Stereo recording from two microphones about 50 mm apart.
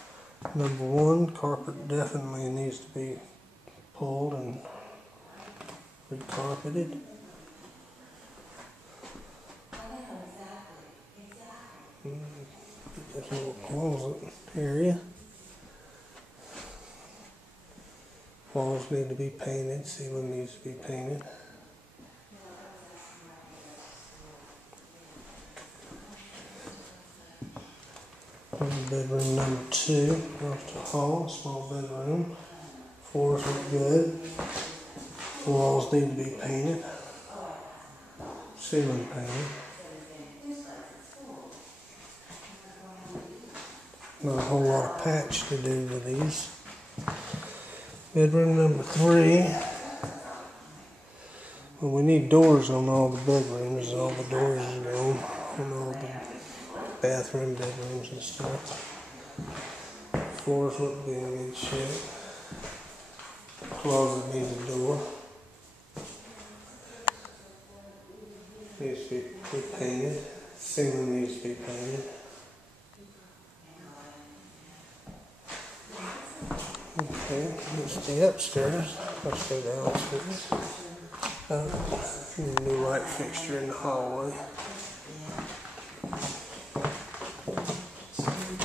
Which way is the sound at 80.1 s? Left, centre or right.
Centre.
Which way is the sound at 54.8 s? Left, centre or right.
Right.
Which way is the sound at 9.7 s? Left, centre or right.
Centre.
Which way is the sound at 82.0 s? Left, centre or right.
Centre.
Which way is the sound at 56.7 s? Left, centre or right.
Right.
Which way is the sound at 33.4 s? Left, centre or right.
Centre.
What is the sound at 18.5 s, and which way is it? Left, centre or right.
Speech, centre.